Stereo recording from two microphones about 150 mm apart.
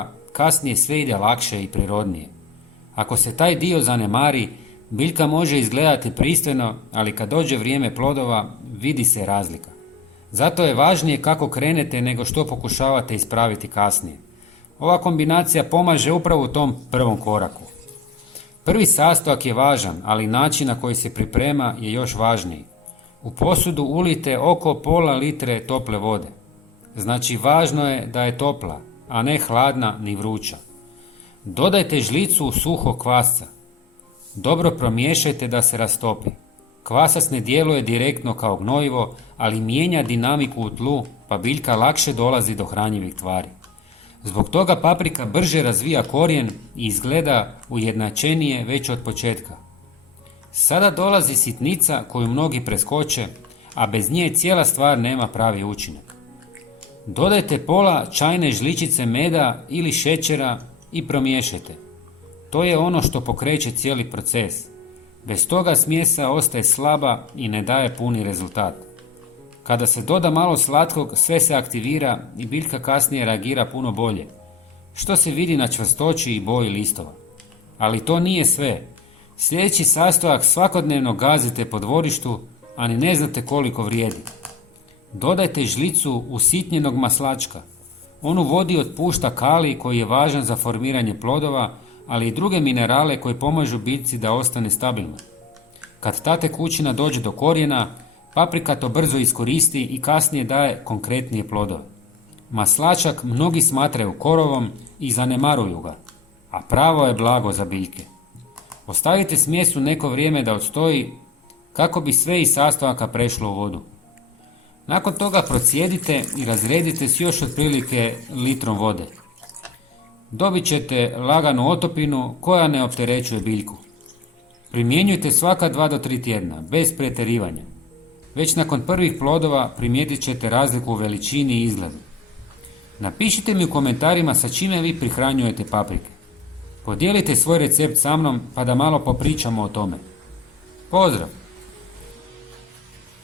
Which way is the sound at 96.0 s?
45° left (ahead or behind).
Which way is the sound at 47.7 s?
50° left (ahead or behind).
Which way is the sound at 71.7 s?
50° left (ahead or behind).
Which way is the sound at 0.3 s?
40° left (ahead or behind).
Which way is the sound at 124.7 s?
45° left (ahead or behind).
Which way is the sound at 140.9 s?
40° left (ahead or behind).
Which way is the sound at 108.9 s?
45° left (ahead or behind).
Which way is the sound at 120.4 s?
45° left (ahead or behind).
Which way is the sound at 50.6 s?
45° left (ahead or behind).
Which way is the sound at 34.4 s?
45° left (ahead or behind).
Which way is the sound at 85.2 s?
45° left (ahead or behind).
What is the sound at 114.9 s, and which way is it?
Speech, 45° left (ahead or behind).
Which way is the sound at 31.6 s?
45° left (ahead or behind).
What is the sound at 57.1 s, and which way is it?
Speech, 45° left (ahead or behind).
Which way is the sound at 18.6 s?
45° left (ahead or behind).